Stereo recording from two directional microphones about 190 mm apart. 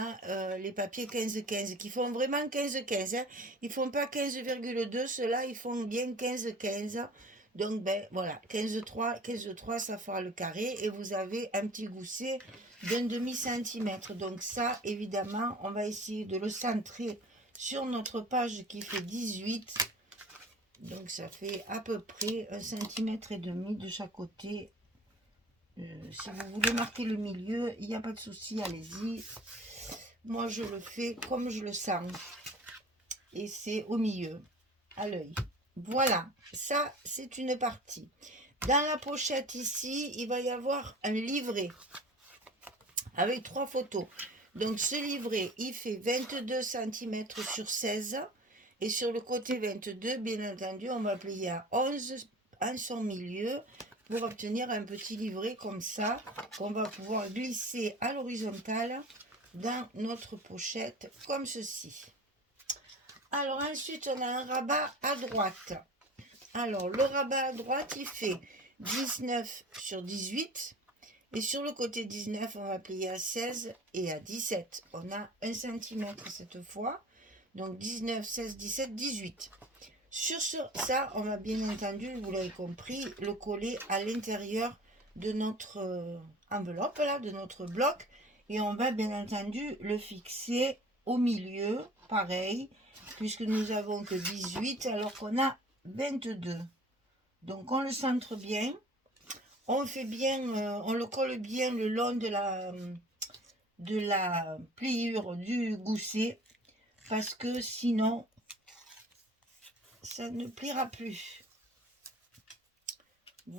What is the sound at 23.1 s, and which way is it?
Speech, 35° right (ahead or behind).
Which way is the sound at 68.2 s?
45° right (ahead or behind).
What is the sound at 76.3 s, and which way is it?
Speech, 40° right (ahead or behind).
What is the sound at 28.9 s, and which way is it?
Speech, 5° right (ahead or behind).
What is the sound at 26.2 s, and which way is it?
Speech, 5° right (ahead or behind).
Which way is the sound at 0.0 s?
45° right (ahead or behind).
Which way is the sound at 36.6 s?
40° right (ahead or behind).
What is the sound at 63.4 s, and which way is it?
Speech, 40° right (ahead or behind).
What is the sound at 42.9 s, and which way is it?
Speech, 45° right (ahead or behind).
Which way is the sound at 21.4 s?
45° right (ahead or behind).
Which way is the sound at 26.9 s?
30° right (ahead or behind).